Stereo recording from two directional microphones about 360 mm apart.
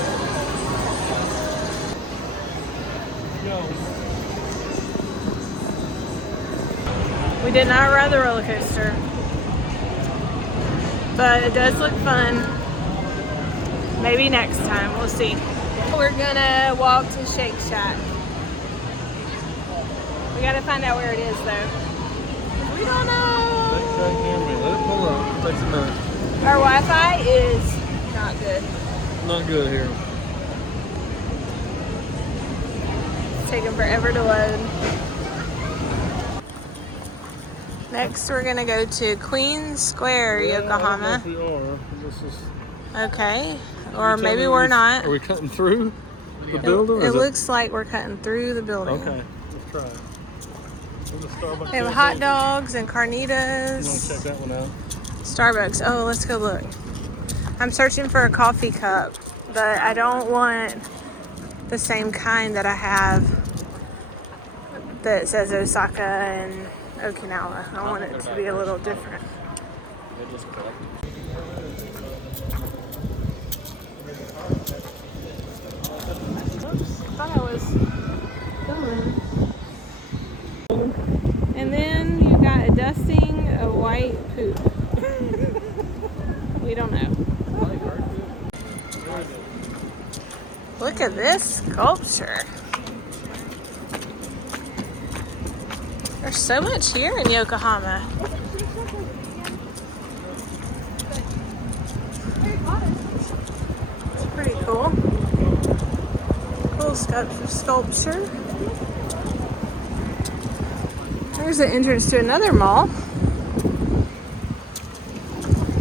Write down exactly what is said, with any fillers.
We did not ride the roller coaster, but it does look fun. Maybe next time, we'll see. We're gonna walk to Shake Shack. We gotta find out where it is though. We don't know. Let it pull up. It takes a minute. Our Wi-Fi is not good. Not good here. It's taking forever to load. Next, we're gonna go to Queen Square, yeah, Yokohama. I don't know if we are. This is... Okay, or maybe we're not. Are we cutting through the building? It, it looks it... like we're cutting through the building. Okay, let's try it. They have hot dogs and carnitas. You want to check that one out? Starbucks. Oh, let's go look. I'm searching for a coffee cup, but I don't want the same kind that I have that says Osaka and Okinawa. I want it to be a little different. Oops, I thought I was filming. And then you got a dusting of white poop. We don't know. Look at this sculpture. There's so much here in Yokohama. It's pretty cool. Cool sculpture. There's the entrance to another mall.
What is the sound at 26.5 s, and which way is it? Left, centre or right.
Speech, centre.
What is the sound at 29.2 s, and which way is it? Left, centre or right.
Speech, centre.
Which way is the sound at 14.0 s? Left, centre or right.
Centre.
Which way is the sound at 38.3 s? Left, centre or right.
Centre.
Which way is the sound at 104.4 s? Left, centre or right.
Centre.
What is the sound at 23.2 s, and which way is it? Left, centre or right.
Cat, centre.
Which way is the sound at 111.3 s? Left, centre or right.
Centre.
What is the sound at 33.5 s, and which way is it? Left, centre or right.
Speech, centre.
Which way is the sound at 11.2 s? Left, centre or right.
Centre.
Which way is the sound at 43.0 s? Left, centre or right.
Centre.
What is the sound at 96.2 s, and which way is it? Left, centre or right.
Speech, centre.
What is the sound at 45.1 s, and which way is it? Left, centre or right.
Speech, left.